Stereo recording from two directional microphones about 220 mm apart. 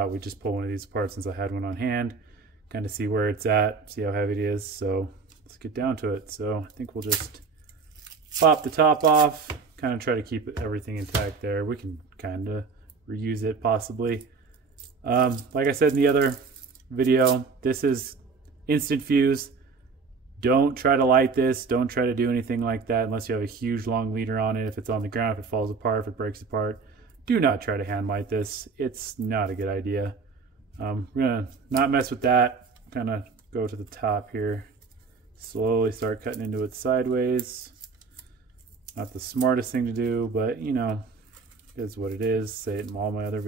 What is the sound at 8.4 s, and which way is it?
Speech, 45° right (ahead or behind).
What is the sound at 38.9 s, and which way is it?
Speech, 45° right (ahead or behind).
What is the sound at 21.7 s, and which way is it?
Speech, 45° right (ahead or behind).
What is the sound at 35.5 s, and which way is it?
Speech, 45° right (ahead or behind).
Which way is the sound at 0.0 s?
45° right (ahead or behind).